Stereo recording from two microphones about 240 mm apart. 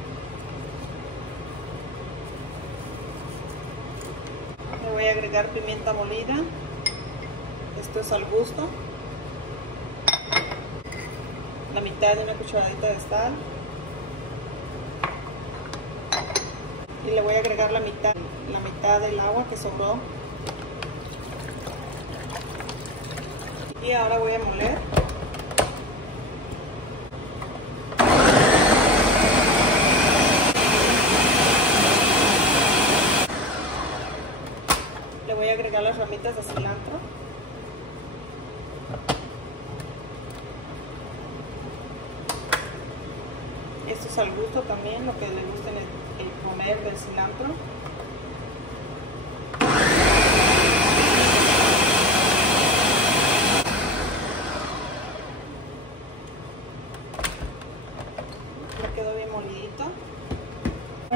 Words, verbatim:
Le voy a agregar pimienta molida. Esto es al gusto. La mitad de una cucharadita de sal. Y le voy a agregar la mitad, la mitad del agua que sobró. Y ahora voy a moler. Le voy a agregar las ramitas de cilantro. Esto es al gusto también, lo que le guste el, el poner del cilantro. Ya quedó bien molidito.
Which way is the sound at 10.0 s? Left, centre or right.
Centre.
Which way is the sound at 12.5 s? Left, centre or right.
Right.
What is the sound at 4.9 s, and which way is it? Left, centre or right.
Speech, right.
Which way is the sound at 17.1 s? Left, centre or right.
Right.